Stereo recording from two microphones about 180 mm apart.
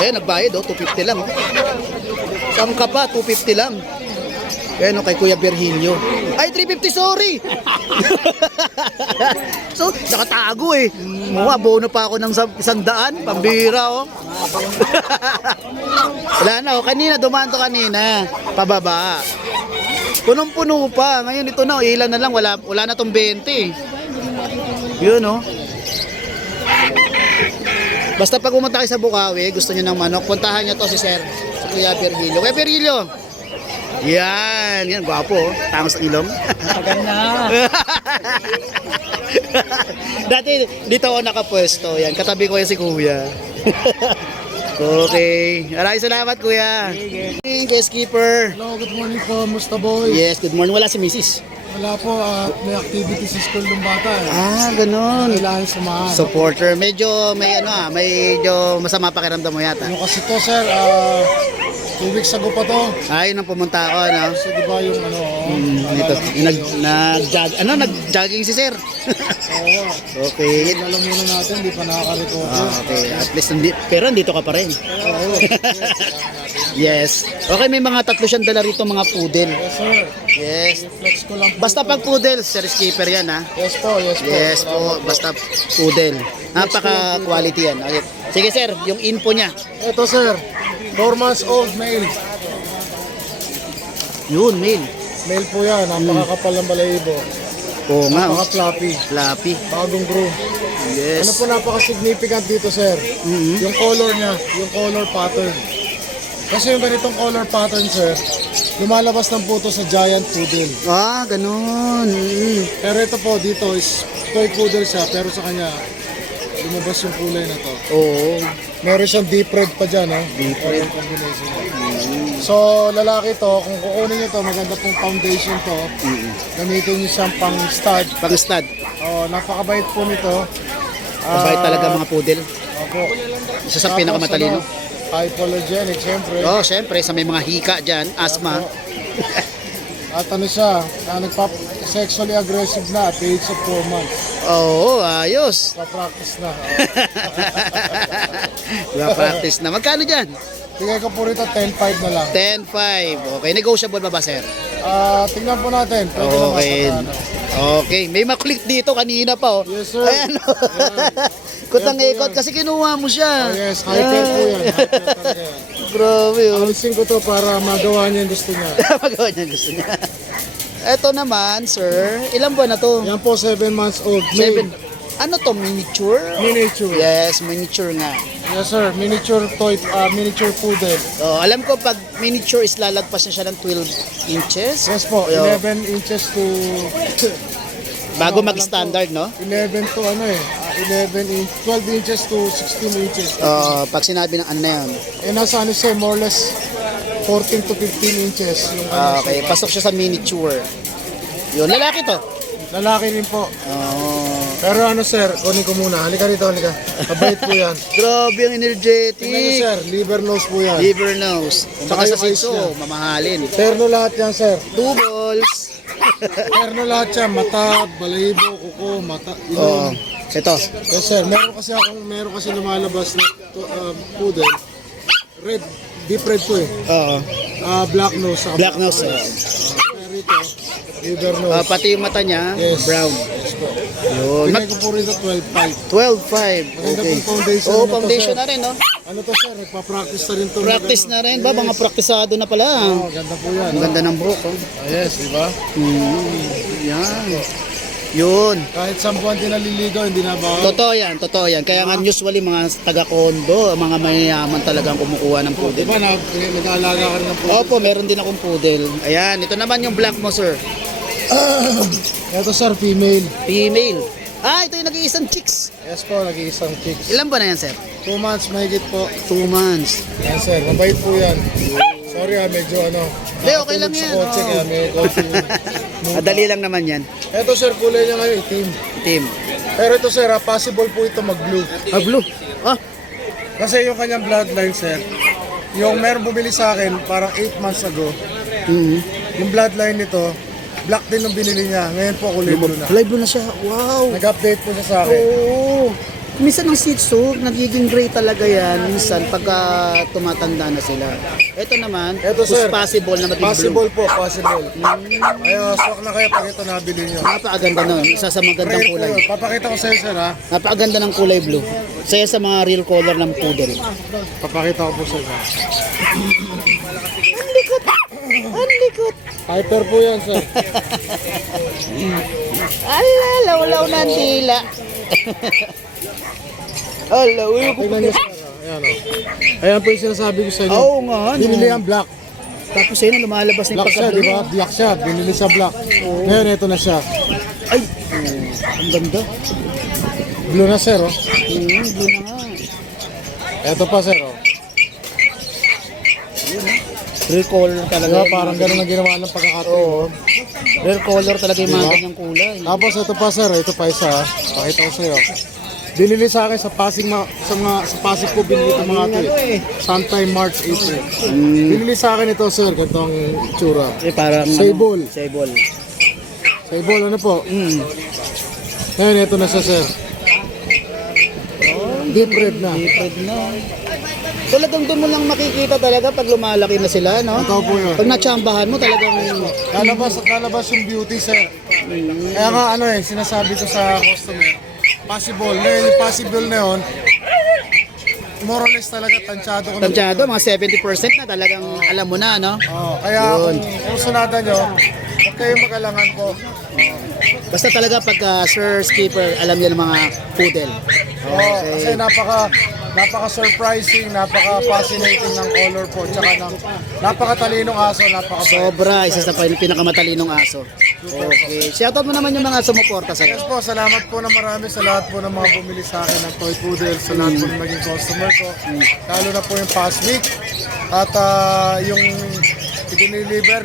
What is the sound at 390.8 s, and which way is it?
Speech, 10° right (ahead or behind).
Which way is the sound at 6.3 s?
15° right (ahead or behind).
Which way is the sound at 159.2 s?
10° right (ahead or behind).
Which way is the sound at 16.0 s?
25° left (ahead or behind).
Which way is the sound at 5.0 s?
30° right (ahead or behind).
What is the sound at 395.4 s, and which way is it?
Speech, 5° right (ahead or behind).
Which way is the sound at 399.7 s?
20° right (ahead or behind).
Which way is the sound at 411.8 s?
15° right (ahead or behind).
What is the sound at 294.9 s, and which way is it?
Speech, 10° right (ahead or behind).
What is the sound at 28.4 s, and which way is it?
A man's voice, 10° right (ahead or behind).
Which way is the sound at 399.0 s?
30° right (ahead or behind).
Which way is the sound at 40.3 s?
40° right (ahead or behind).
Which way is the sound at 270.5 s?
45° right (ahead or behind).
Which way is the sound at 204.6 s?
10° right (ahead or behind).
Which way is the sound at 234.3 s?
10° right (ahead or behind).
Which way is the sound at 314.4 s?
5° right (ahead or behind).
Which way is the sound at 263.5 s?
10° right (ahead or behind).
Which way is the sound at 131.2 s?
Centre (ahead or behind).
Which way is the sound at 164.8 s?
10° right (ahead or behind).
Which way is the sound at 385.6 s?
15° left (ahead or behind).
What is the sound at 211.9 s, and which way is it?
Speech, 5° right (ahead or behind).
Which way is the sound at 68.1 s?
25° right (ahead or behind).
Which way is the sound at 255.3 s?
35° right (ahead or behind).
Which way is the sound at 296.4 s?
15° right (ahead or behind).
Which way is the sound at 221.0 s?
25° right (ahead or behind).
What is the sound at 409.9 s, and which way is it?
Speech, 25° right (ahead or behind).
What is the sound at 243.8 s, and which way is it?
Speech, 20° right (ahead or behind).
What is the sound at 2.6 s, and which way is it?
Speech, 10° right (ahead or behind).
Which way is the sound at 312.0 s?
45° right (ahead or behind).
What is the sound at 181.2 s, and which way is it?
Speech, 5° right (ahead or behind).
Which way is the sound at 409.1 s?
50° right (ahead or behind).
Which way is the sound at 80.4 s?
10° right (ahead or behind).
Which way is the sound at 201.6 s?
5° right (ahead or behind).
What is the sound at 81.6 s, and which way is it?
Speech, 25° right (ahead or behind).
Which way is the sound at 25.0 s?
10° right (ahead or behind).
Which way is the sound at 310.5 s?
25° right (ahead or behind).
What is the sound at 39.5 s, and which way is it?
Speech, 10° right (ahead or behind).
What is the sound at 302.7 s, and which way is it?
Speech, 5° right (ahead or behind).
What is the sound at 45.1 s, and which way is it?
Speech, 10° right (ahead or behind).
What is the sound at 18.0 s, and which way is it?
Speech, 25° right (ahead or behind).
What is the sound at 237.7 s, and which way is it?
Speech, 20° right (ahead or behind).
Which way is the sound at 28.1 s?
30° right (ahead or behind).